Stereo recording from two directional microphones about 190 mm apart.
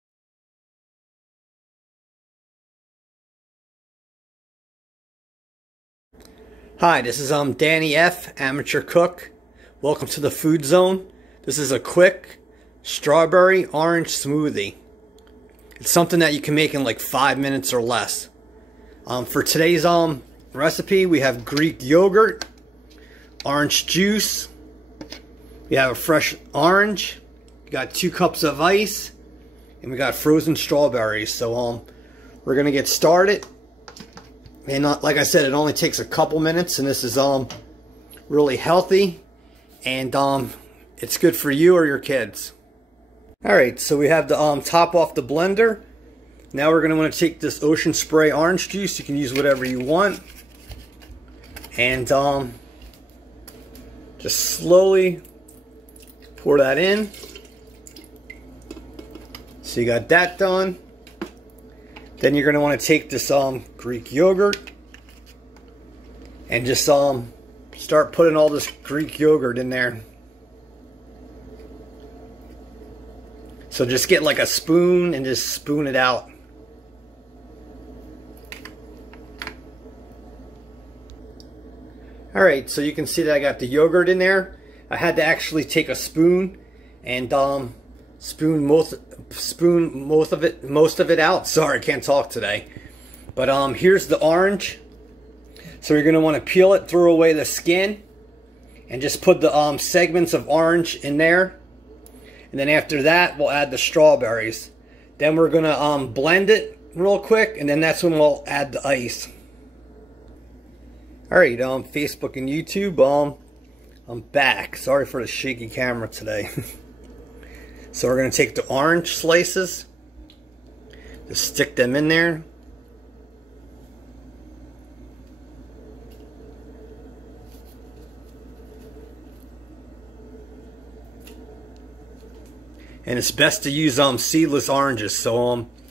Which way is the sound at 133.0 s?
10° left (ahead or behind).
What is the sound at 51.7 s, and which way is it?
Speech, 10° left (ahead or behind).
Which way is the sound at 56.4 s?
10° left (ahead or behind).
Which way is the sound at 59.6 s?
15° left (ahead or behind).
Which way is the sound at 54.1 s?
10° left (ahead or behind).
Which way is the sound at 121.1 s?
10° left (ahead or behind).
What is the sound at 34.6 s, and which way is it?
Speech, 15° left (ahead or behind).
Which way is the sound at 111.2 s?
Centre (ahead or behind).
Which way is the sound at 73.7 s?
10° left (ahead or behind).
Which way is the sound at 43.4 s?
5° left (ahead or behind).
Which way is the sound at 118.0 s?
10° left (ahead or behind).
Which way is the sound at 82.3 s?
5° left (ahead or behind).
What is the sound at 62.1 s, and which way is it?
Speech, 15° left (ahead or behind).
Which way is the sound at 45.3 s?
10° left (ahead or behind).